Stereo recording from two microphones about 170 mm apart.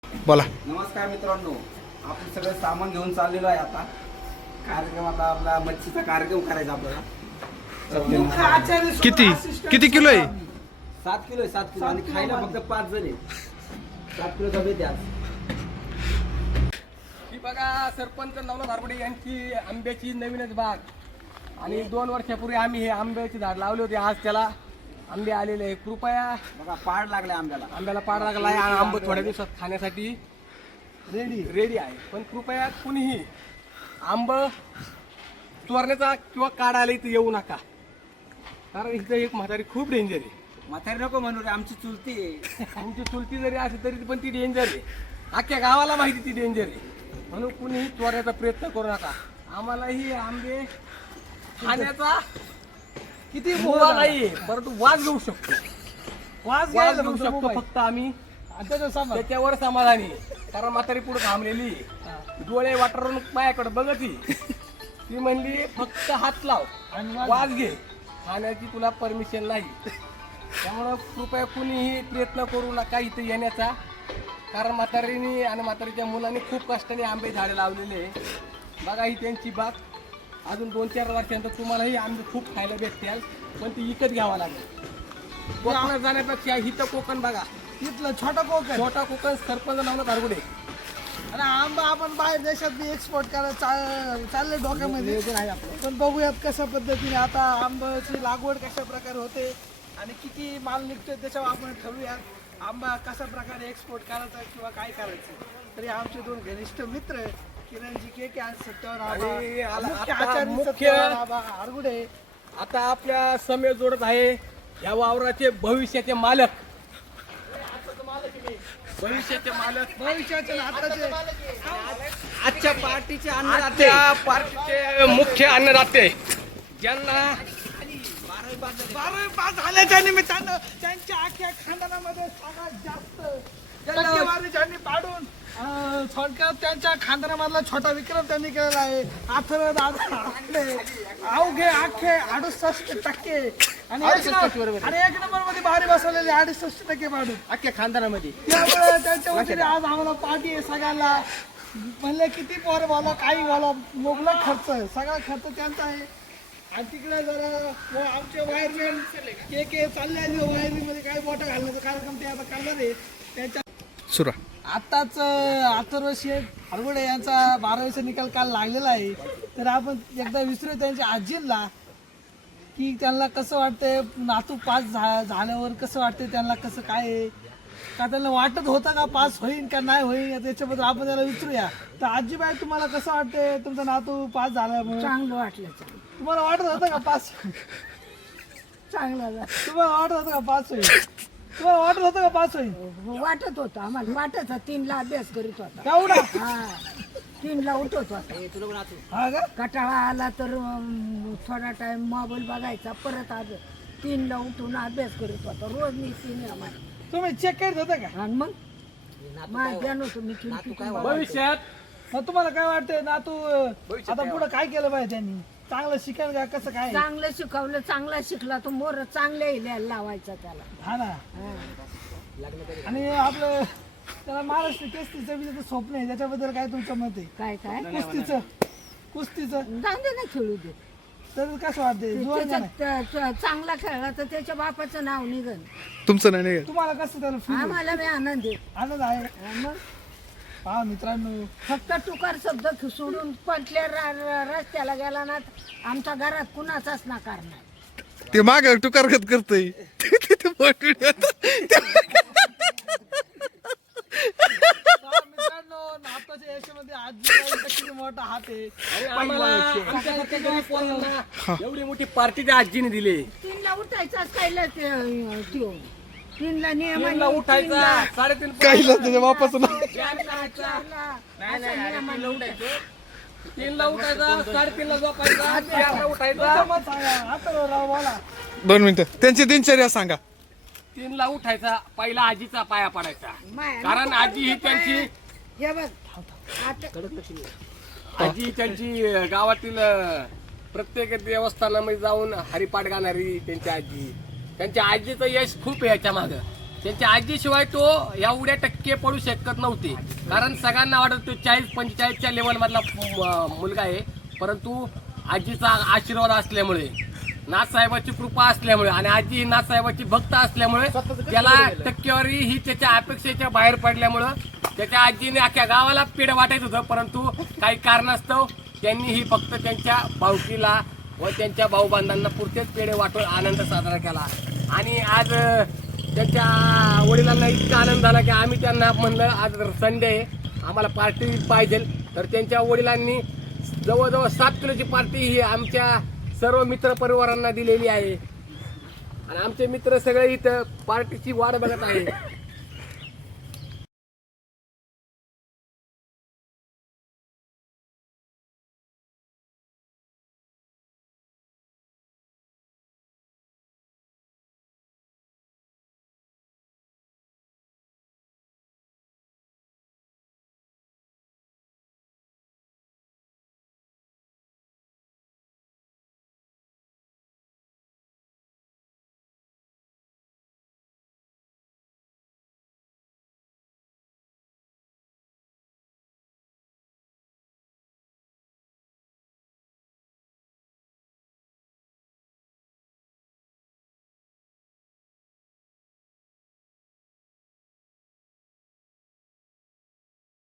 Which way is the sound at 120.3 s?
5° right (ahead or behind).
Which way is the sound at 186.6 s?
15° right (ahead or behind).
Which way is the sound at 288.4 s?
10° right (ahead or behind).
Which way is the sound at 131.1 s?
70° right (ahead or behind).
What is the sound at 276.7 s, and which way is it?
Speech, 15° right (ahead or behind).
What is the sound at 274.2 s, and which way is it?
A man's voice, 35° left (ahead or behind).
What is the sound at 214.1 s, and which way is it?
Speech, 15° right (ahead or behind).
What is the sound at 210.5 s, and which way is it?
Speech, 20° right (ahead or behind).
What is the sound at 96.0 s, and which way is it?
Speech, 30° right (ahead or behind).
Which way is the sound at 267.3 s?
20° left (ahead or behind).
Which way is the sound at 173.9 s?
10° right (ahead or behind).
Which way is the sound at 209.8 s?
5° right (ahead or behind).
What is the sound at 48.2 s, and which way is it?
Speech, 30° right (ahead or behind).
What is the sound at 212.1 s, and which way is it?
Speech, 10° right (ahead or behind).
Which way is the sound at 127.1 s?
45° right (ahead or behind).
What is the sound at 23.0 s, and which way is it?
A man's voice, 10° right (ahead or behind).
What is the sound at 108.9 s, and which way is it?
Speech, 5° right (ahead or behind).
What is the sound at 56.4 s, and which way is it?
A man's voice, centre (ahead or behind).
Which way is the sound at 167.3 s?
20° right (ahead or behind).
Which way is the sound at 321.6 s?
15° right (ahead or behind).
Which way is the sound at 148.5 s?
Centre (ahead or behind).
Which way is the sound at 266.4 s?
10° right (ahead or behind).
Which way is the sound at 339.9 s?
15° right (ahead or behind).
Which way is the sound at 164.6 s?
20° right (ahead or behind).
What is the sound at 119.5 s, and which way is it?
Speech, 25° right (ahead or behind).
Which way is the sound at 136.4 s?
5° right (ahead or behind).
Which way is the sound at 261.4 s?
5° right (ahead or behind).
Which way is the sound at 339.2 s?
45° right (ahead or behind).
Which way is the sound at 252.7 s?
5° right (ahead or behind).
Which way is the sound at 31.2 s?
5° right (ahead or behind).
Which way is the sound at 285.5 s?
70° right (ahead or behind).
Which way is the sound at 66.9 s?
20° right (ahead or behind).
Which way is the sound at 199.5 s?
5° right (ahead or behind).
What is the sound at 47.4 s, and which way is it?
Speech, 10° right (ahead or behind).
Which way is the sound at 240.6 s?
15° right (ahead or behind).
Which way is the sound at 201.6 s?
5° right (ahead or behind).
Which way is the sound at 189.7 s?
15° right (ahead or behind).